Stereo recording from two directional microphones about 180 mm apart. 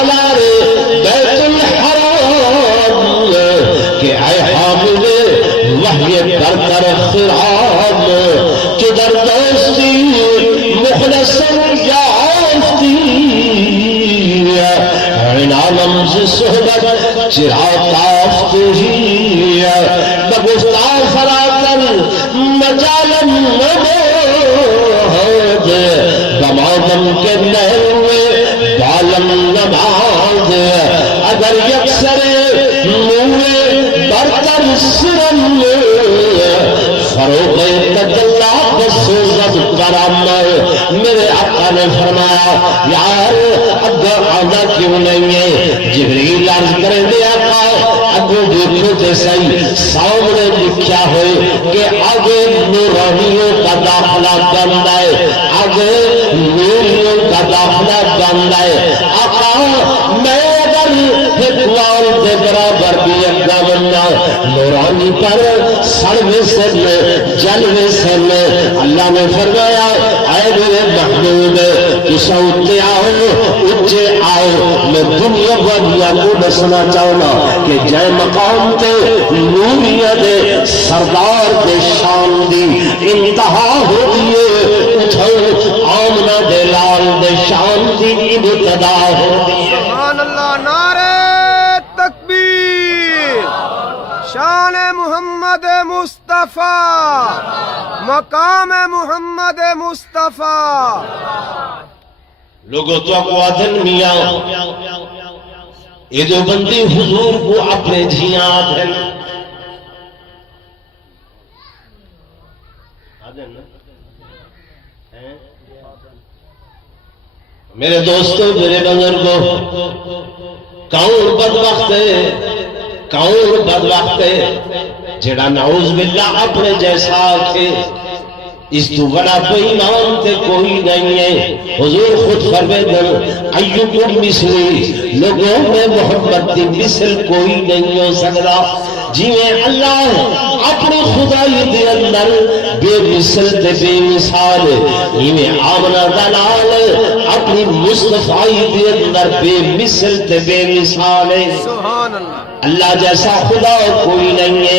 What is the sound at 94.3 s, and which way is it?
Speech, 5° left (ahead or behind).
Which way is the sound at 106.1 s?
30° left (ahead or behind).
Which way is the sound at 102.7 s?
30° left (ahead or behind).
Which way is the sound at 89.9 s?
5° left (ahead or behind).